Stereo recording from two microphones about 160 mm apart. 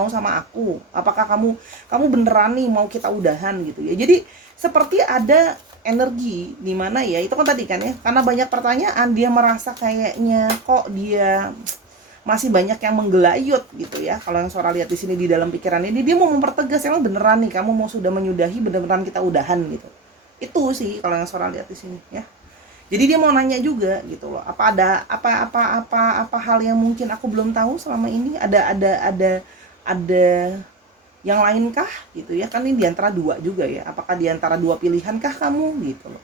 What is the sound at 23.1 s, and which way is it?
Speech, 70° right (ahead or behind).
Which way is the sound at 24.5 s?
55° right (ahead or behind).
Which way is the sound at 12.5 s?
50° right (ahead or behind).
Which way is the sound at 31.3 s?
65° right (ahead or behind).